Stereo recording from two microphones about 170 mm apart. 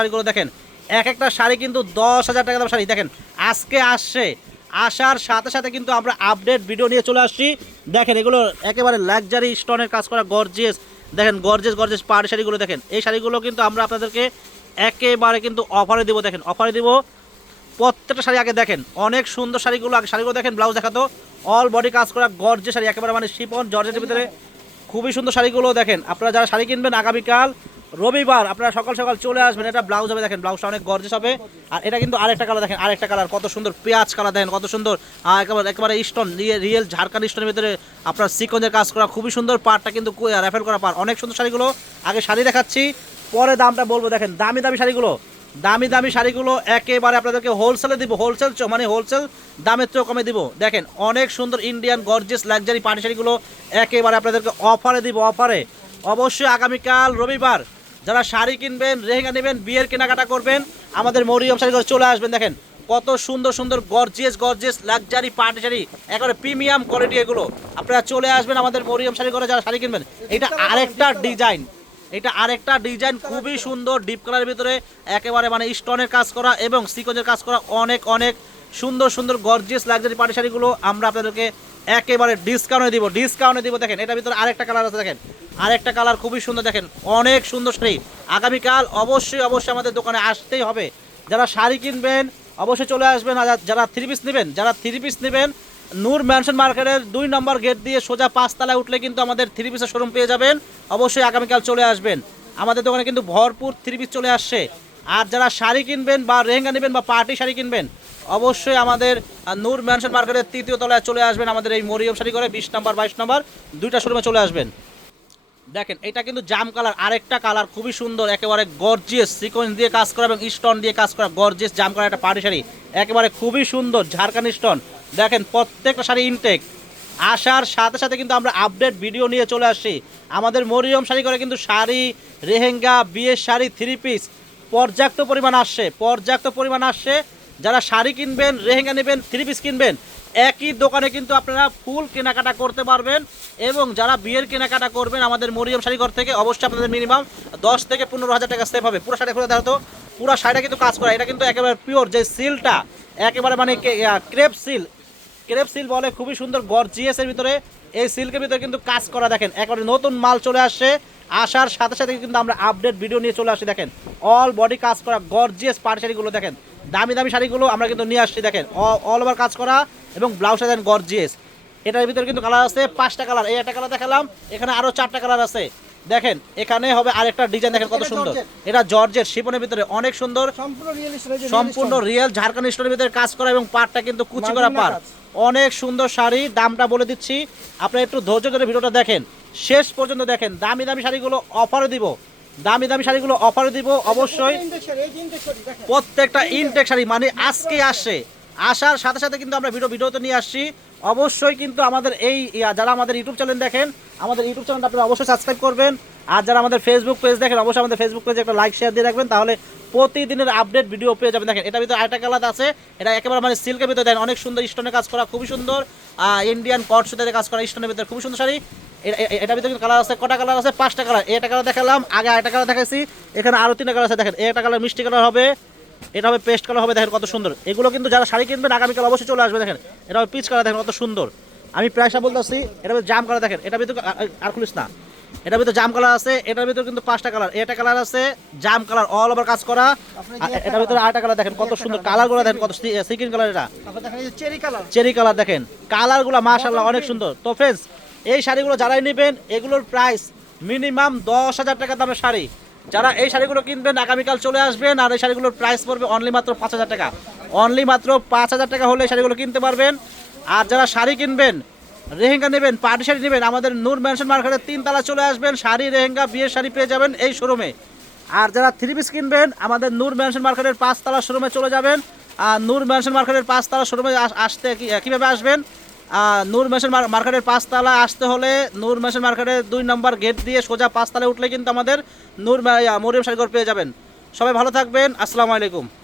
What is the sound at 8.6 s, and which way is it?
A man's voice, 25° right (ahead or behind).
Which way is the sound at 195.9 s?
Centre (ahead or behind).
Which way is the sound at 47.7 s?
5° right (ahead or behind).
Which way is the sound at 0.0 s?
5° right (ahead or behind).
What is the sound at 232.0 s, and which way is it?
Speech, 30° right (ahead or behind).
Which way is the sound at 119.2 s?
Centre (ahead or behind).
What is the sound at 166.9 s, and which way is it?
Speech, 5° right (ahead or behind).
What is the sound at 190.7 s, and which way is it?
Speech, 10° right (ahead or behind).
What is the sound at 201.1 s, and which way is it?
Speech, 10° right (ahead or behind).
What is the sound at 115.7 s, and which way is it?
A man's voice, centre (ahead or behind).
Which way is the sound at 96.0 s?
5° right (ahead or behind).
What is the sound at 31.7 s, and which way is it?
A man's voice, 10° right (ahead or behind).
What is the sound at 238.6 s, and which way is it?
A man's voice, centre (ahead or behind).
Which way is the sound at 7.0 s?
35° right (ahead or behind).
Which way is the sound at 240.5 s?
10° right (ahead or behind).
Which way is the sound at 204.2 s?
25° right (ahead or behind).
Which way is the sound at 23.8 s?
10° right (ahead or behind).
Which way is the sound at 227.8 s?
15° right (ahead or behind).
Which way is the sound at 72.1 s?
Centre (ahead or behind).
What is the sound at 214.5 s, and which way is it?
Speech, centre (ahead or behind).